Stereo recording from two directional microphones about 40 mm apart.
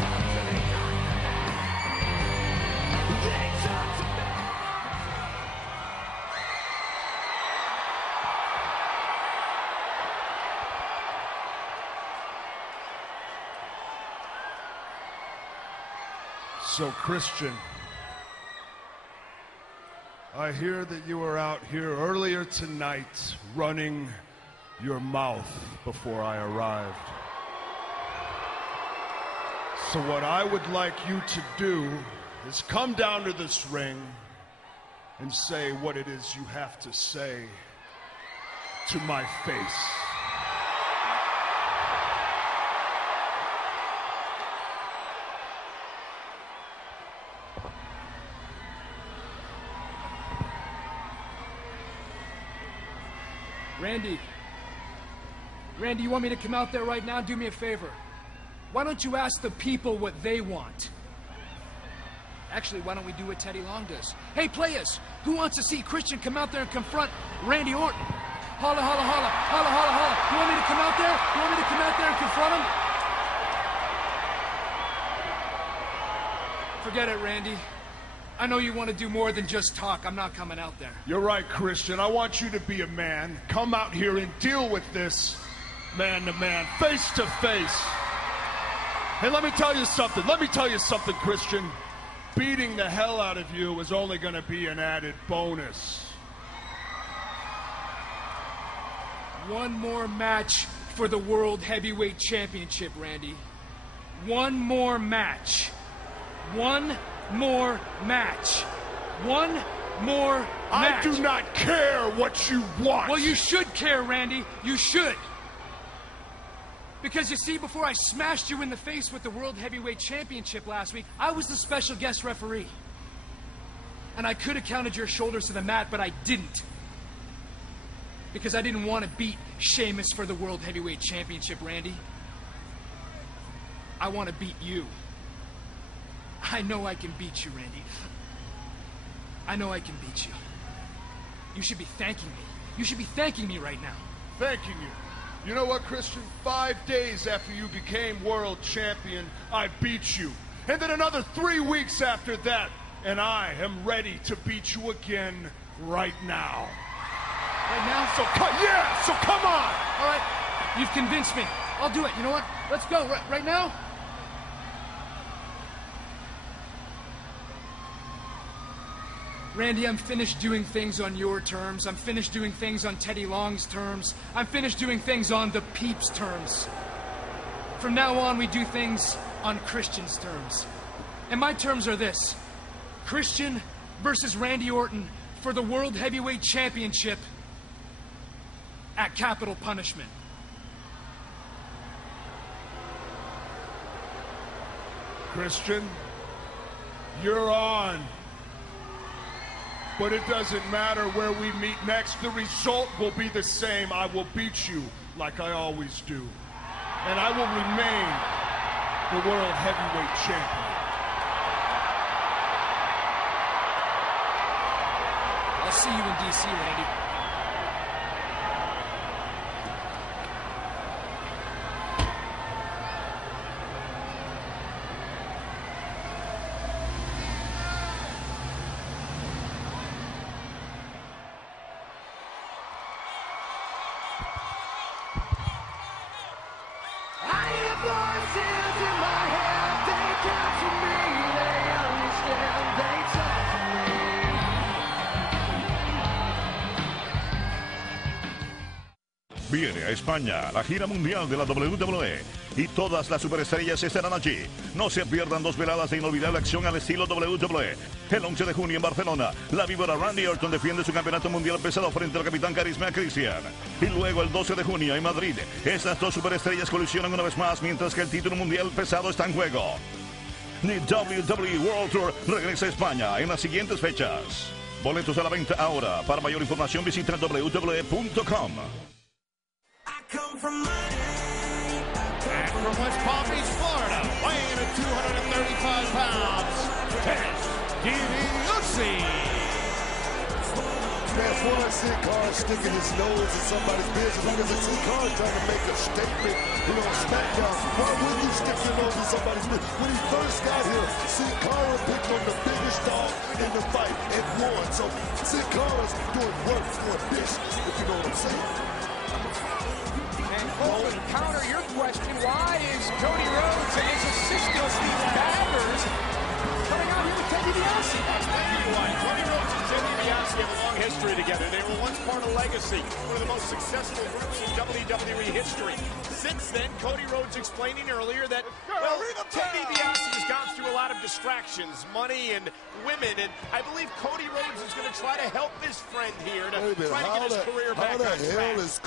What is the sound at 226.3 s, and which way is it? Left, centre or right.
Vehicle, right.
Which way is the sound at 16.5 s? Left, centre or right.
Right.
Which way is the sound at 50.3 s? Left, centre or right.
Right.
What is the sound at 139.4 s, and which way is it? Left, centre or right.
A man's voice, right.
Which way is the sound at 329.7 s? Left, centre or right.
Centre.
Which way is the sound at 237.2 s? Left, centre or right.
Right.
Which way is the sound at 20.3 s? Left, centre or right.
Right.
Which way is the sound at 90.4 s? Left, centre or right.
Right.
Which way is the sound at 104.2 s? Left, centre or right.
Right.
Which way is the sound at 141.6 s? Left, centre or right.
Right.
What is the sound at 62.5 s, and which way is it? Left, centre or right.
Speech, right.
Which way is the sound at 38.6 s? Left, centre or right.
Right.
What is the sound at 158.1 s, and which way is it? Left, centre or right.
Slam, right.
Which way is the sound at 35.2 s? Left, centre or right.
Right.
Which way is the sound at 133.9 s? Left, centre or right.
Right.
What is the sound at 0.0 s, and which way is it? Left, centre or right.
Music, right.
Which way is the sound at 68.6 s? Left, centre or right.
Right.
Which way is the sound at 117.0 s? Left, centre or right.
Right.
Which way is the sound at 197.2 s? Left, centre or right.
Right.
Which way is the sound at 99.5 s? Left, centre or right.
Right.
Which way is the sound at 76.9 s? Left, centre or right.
Right.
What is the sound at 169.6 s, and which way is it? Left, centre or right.
A man's voice, right.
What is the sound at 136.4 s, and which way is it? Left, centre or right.
A man's voice, right.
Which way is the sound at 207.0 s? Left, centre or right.
Right.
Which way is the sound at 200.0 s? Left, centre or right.
Right.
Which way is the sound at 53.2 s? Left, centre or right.
Right.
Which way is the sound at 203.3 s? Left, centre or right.
Right.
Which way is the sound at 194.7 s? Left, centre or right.
Right.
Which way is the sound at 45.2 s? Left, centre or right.
Right.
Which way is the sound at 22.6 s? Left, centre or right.
Right.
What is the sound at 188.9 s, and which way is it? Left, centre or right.
A man's voice, right.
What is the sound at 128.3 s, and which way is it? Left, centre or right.
A man's voice, right.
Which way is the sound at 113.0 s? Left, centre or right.
Right.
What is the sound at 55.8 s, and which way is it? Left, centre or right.
Speech, right.